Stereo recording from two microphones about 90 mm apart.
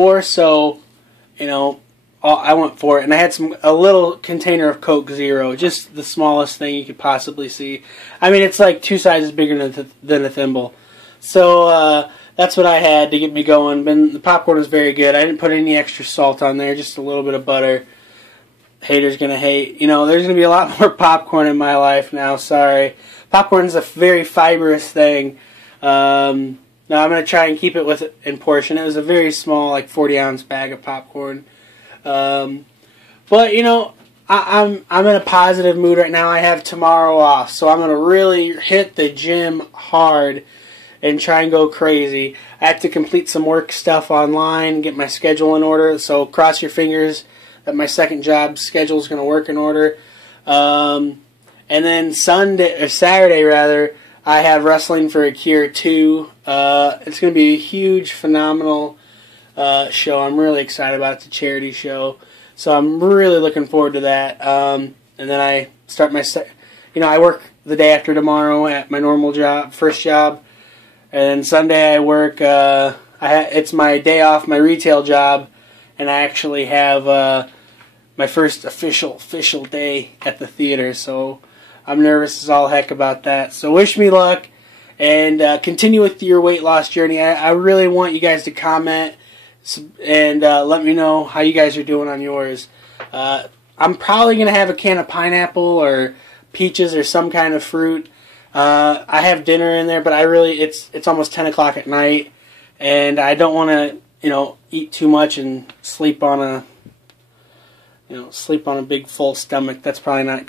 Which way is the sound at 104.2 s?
30° left (ahead or behind).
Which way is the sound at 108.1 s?
55° left (ahead or behind).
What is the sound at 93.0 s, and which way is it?
Speech, 50° left (ahead or behind).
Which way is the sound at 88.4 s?
40° left (ahead or behind).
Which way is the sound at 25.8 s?
20° left (ahead or behind).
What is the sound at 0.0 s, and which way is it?
Speech, 40° left (ahead or behind).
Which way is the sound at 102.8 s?
20° left (ahead or behind).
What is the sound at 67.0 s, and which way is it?
Speech, 40° left (ahead or behind).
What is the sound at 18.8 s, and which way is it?
Speech, 60° left (ahead or behind).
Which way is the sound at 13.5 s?
40° left (ahead or behind).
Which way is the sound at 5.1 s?
20° left (ahead or behind).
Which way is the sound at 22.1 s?
30° left (ahead or behind).